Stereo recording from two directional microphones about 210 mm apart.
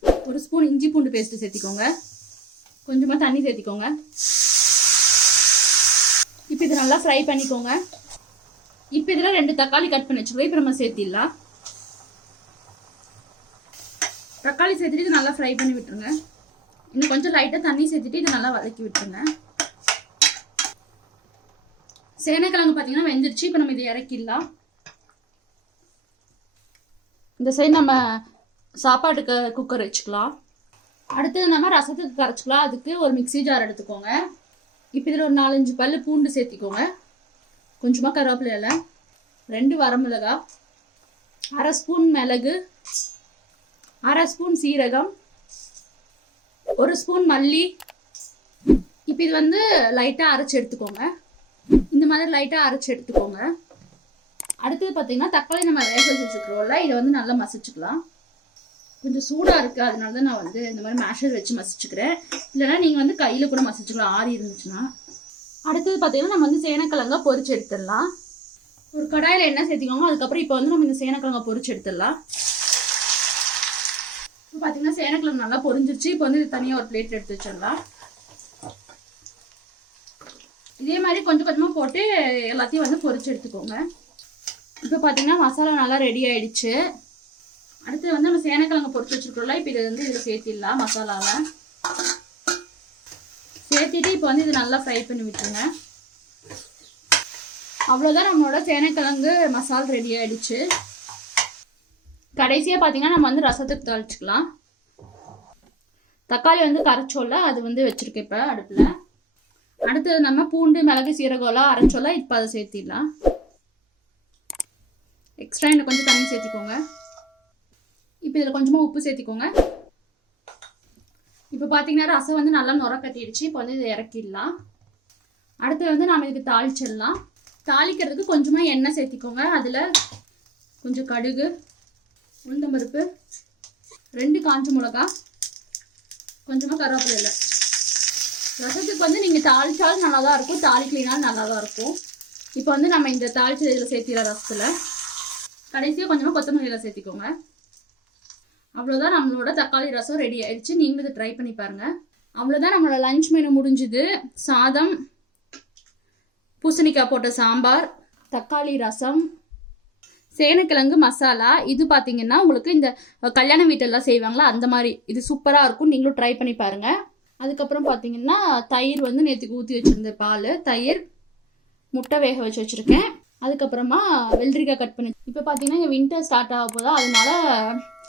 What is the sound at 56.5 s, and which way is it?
A woman's voice, 50° left (ahead or behind).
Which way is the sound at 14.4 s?
50° left (ahead or behind).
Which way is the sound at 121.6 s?
50° left (ahead or behind).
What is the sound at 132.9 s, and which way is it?
A woman's voice, 55° left (ahead or behind).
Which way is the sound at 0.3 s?
45° left (ahead or behind).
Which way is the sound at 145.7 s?
55° left (ahead or behind).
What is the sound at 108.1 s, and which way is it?
A woman's voice, 50° left (ahead or behind).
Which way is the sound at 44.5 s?
40° left (ahead or behind).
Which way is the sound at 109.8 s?
50° left (ahead or behind).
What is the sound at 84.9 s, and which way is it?
A woman's voice, 50° left (ahead or behind).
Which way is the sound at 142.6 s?
45° left (ahead or behind).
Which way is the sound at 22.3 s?
45° left (ahead or behind).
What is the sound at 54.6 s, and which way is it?
Speech, 35° left (ahead or behind).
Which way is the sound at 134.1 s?
50° left (ahead or behind).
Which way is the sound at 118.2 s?
45° left (ahead or behind).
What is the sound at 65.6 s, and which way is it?
Speech, 25° left (ahead or behind).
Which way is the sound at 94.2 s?
55° left (ahead or behind).